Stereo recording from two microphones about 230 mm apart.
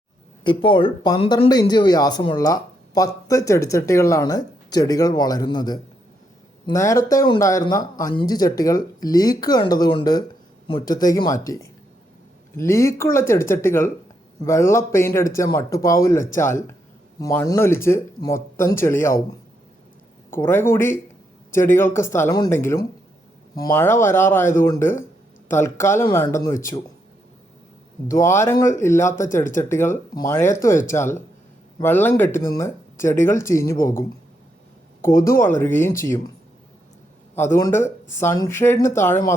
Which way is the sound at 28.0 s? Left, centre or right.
Centre.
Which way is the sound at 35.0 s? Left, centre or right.
Centre.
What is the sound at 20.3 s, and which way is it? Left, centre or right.
Speech, centre.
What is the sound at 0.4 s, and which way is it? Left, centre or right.
Speech, left.